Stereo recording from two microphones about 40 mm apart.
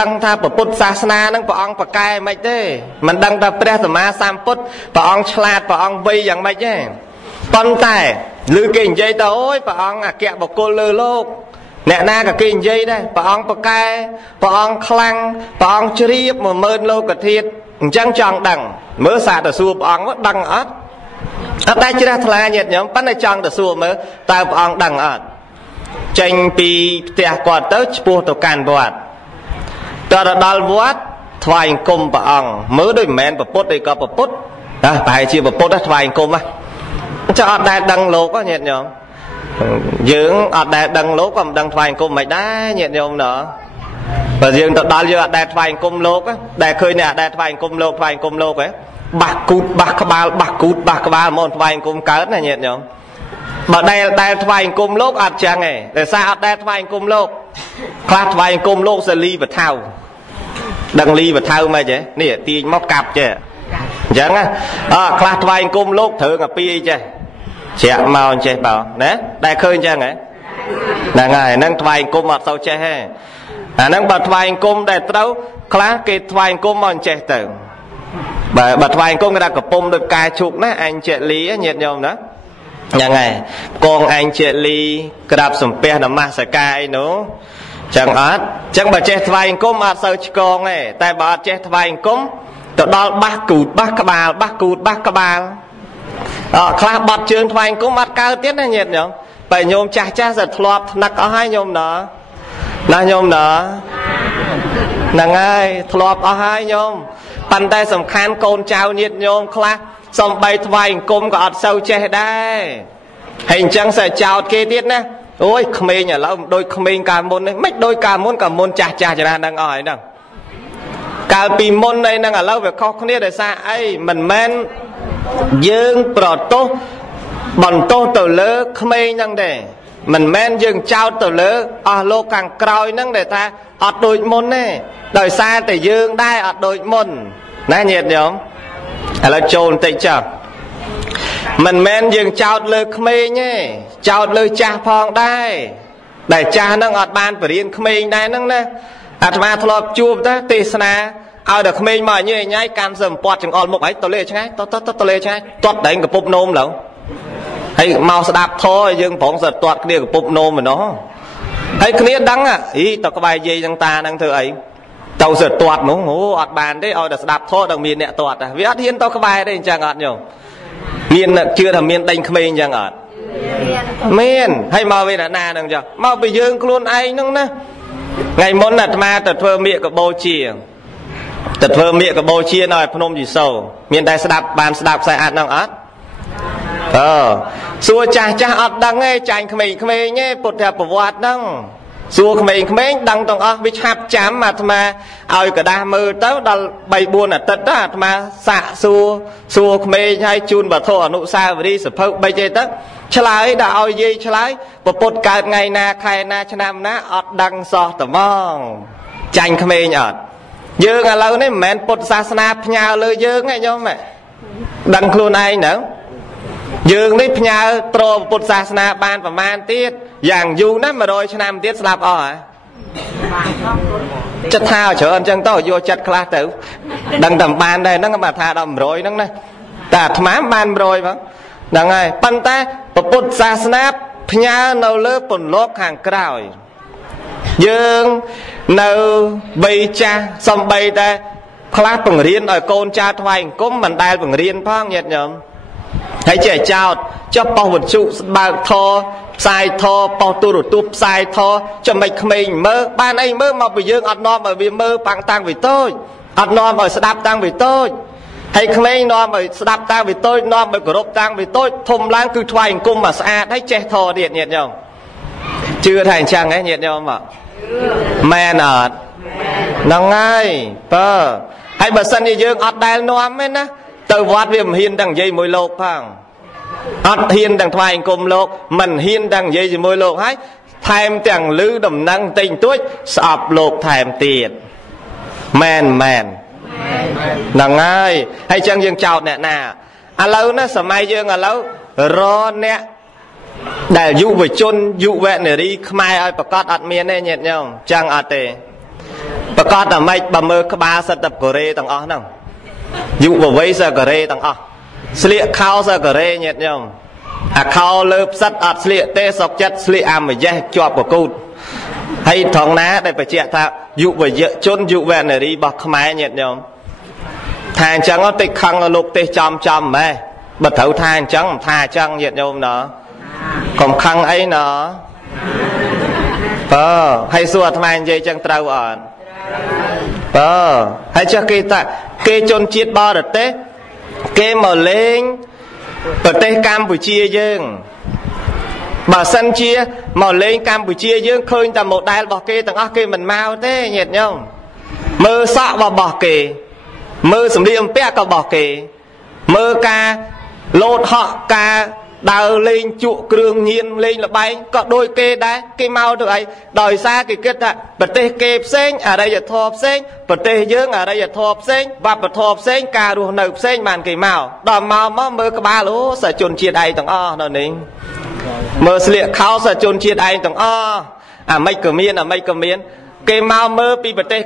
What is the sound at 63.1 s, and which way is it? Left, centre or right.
A man's voice, centre.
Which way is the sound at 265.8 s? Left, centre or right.
Centre.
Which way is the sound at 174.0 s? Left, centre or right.
Centre.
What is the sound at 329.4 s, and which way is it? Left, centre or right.
Speech, centre.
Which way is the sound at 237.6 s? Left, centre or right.
Centre.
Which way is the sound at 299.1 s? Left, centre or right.
Centre.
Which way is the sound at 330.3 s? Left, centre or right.
Centre.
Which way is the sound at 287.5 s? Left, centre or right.
Centre.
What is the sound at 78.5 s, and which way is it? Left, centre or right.
A man's voice, centre.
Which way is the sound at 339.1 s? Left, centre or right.
Centre.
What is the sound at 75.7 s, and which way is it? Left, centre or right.
A man's voice, right.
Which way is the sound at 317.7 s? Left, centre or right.
Centre.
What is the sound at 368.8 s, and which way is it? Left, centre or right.
A man's voice, centre.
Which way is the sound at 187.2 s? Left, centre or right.
Centre.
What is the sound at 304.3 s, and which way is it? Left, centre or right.
A man's voice, centre.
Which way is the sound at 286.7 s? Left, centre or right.
Right.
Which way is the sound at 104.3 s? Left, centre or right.
Centre.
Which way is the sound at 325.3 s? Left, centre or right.
Centre.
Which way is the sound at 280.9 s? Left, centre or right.
Centre.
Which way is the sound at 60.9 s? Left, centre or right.
Centre.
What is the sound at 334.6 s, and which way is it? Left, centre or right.
A man's voice, centre.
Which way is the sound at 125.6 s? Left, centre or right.
Centre.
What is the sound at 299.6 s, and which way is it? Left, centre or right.
A man's voice, centre.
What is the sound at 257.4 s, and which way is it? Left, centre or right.
A man's voice, centre.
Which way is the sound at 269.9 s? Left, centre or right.
Centre.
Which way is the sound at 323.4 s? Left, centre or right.
Centre.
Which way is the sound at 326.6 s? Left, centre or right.
Centre.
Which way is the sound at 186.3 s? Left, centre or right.
Centre.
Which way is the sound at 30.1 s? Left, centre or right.
Centre.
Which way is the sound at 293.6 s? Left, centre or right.
Centre.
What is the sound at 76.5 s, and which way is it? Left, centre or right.
A man's voice, centre.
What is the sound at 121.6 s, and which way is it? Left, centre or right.
A man's voice, centre.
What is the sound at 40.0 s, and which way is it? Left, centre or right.
A man's voice, centre.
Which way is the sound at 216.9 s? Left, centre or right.
Centre.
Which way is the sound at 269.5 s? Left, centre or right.
Centre.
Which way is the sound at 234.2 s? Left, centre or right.
Centre.